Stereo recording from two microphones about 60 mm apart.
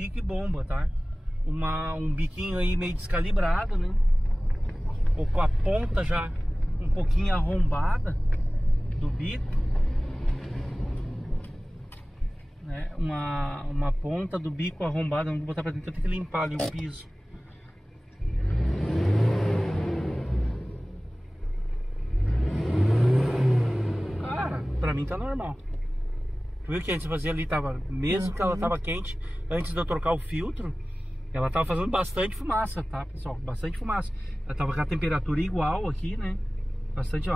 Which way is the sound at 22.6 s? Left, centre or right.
Centre.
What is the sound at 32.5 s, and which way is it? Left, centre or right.
Speech, right.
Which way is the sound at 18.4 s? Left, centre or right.
Centre.